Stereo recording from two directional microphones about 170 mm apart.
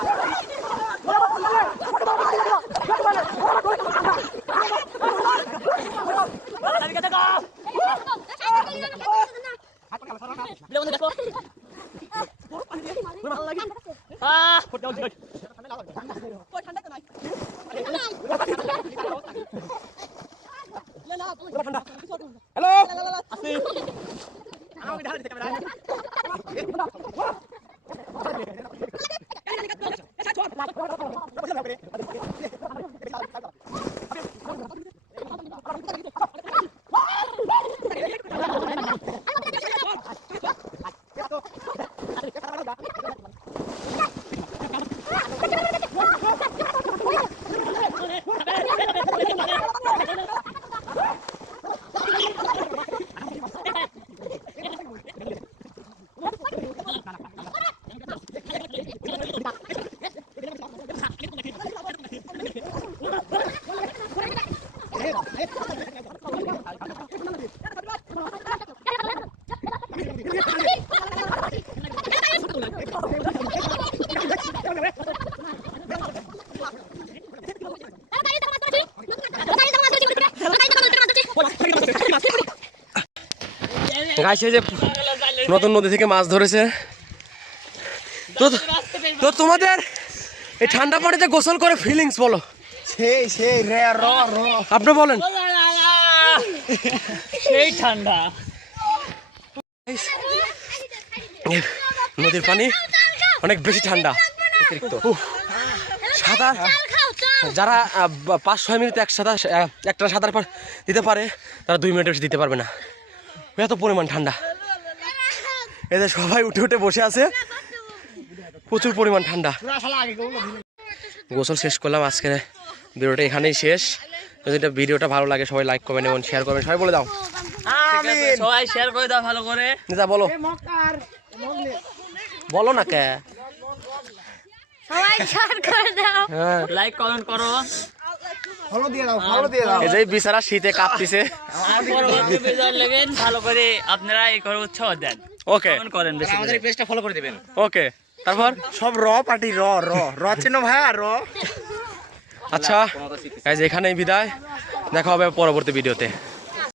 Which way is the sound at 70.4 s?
30° left (ahead or behind).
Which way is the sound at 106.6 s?
80° left.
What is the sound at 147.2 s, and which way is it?
Speech, 5° left (ahead or behind).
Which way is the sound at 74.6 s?
55° left (ahead or behind).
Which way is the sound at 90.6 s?
Centre (ahead or behind).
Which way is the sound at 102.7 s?
85° left.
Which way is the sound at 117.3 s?
10° left (ahead or behind).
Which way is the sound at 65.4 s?
45° left (ahead or behind).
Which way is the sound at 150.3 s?
20° left (ahead or behind).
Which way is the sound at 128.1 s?
20° left (ahead or behind).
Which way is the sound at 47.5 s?
50° left (ahead or behind).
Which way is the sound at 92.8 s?
10° left (ahead or behind).